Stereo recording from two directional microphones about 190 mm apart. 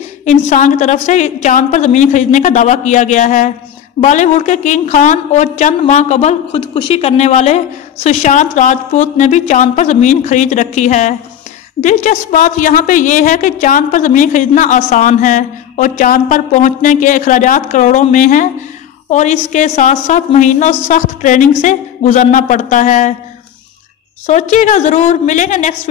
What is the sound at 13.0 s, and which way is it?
A woman's voice, 40° left (ahead or behind).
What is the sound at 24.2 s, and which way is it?
A woman's voice, 35° left (ahead or behind).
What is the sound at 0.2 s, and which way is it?
A woman's voice, 40° left (ahead or behind).